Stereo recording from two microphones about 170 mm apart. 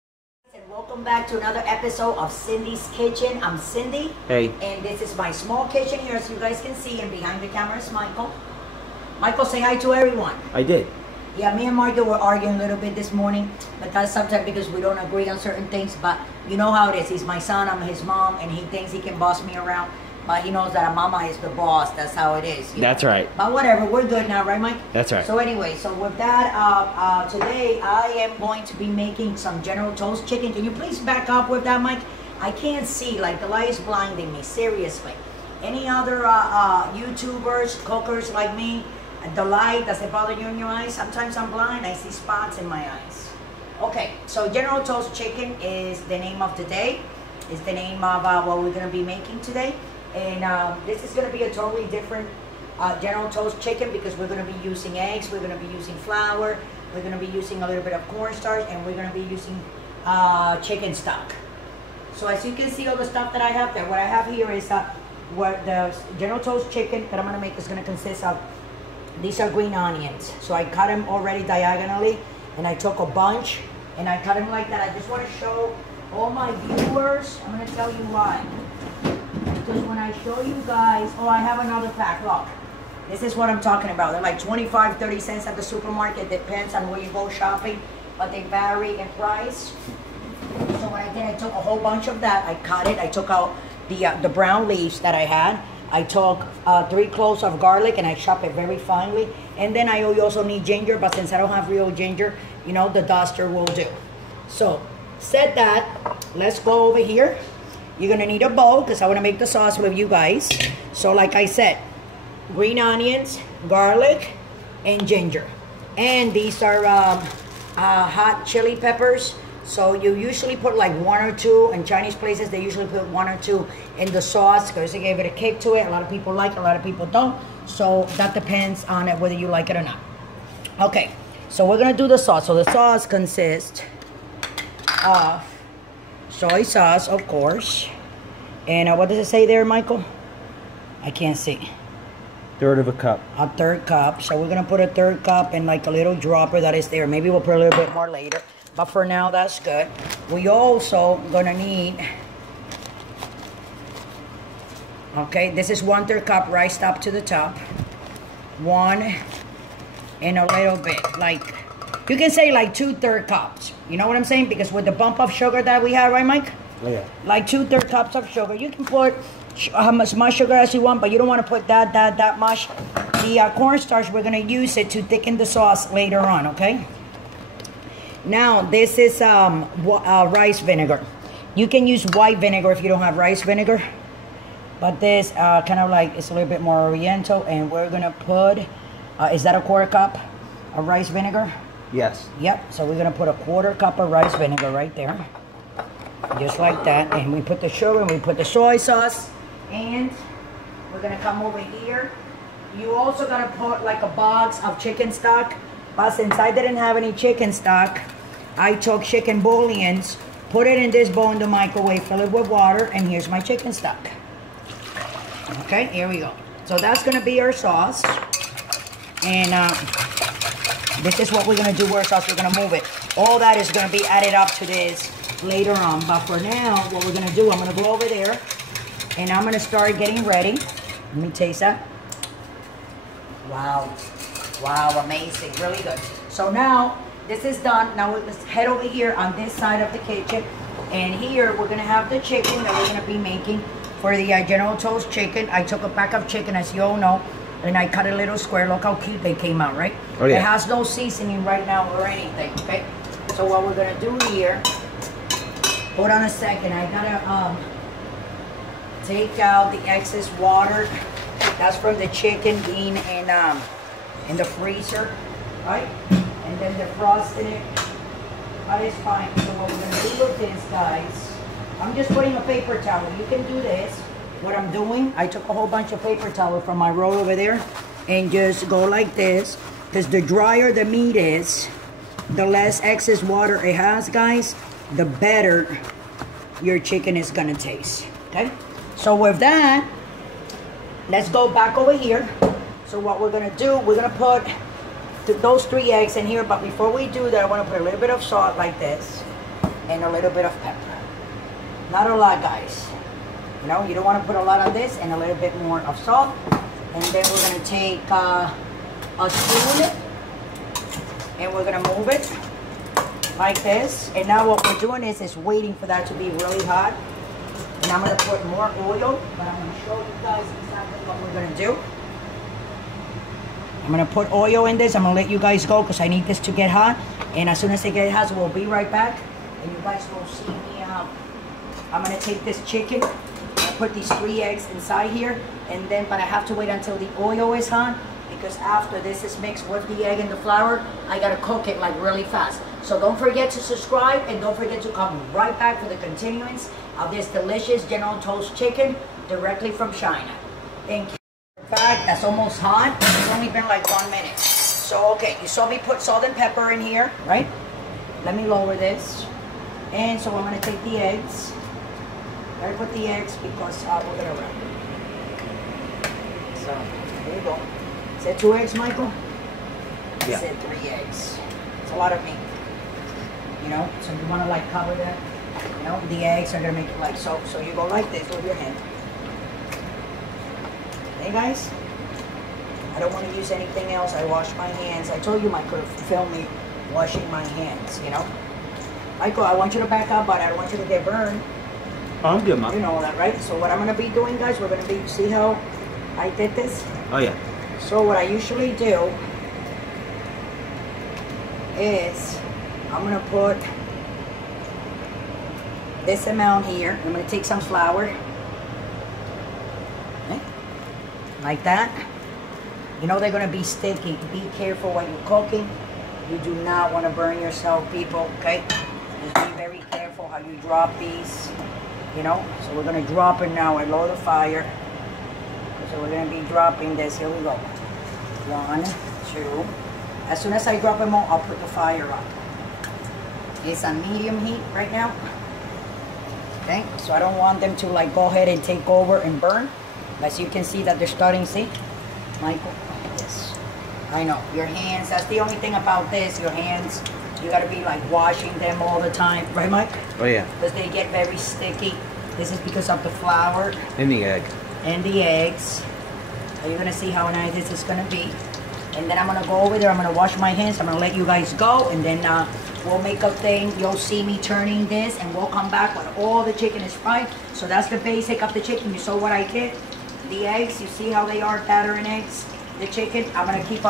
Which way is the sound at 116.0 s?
55° right (ahead or behind).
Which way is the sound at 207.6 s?
55° right (ahead or behind).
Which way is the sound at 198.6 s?
85° right.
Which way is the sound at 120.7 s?
60° right (ahead or behind).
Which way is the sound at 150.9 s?
60° right (ahead or behind).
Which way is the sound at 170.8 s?
45° right (ahead or behind).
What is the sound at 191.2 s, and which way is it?
Speech, 35° right (ahead or behind).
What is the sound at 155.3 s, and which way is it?
Speech, 65° right (ahead or behind).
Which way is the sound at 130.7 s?
60° right (ahead or behind).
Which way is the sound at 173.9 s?
65° right (ahead or behind).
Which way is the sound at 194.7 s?
30° right (ahead or behind).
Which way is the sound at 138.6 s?
50° right (ahead or behind).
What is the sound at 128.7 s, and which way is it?
A woman's voice, 10° left (ahead or behind).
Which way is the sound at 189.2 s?
30° right (ahead or behind).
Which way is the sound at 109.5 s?
90° right.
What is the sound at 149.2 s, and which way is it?
Speech, 45° right (ahead or behind).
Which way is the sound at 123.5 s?
60° right (ahead or behind).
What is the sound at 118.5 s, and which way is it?
A woman's voice, 55° right (ahead or behind).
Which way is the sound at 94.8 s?
30° right (ahead or behind).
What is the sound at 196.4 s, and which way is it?
Speech, 55° right (ahead or behind).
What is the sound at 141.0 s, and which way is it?
A woman's voice, 55° right (ahead or behind).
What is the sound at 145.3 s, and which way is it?
Speech, 55° right (ahead or behind).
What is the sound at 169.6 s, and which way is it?
Speech, 55° right (ahead or behind).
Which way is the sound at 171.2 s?
35° right (ahead or behind).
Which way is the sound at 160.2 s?
65° right (ahead or behind).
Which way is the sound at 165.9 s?
65° right (ahead or behind).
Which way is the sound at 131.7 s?
40° right (ahead or behind).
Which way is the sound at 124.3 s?
50° right (ahead or behind).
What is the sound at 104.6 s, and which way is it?
Speech, 50° right (ahead or behind).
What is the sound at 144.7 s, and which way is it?
Speech, 45° right (ahead or behind).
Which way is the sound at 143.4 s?
65° right (ahead or behind).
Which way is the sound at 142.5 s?
5° left (ahead or behind).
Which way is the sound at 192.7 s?
45° right (ahead or behind).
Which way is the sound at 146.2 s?
70° right (ahead or behind).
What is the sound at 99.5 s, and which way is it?
Speech, 45° right (ahead or behind).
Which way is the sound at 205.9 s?
20° right (ahead or behind).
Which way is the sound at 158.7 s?
70° right (ahead or behind).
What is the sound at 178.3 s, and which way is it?
Speech, 60° right (ahead or behind).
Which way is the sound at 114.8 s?
65° right (ahead or behind).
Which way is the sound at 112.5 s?
40° right (ahead or behind).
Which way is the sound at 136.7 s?
80° right.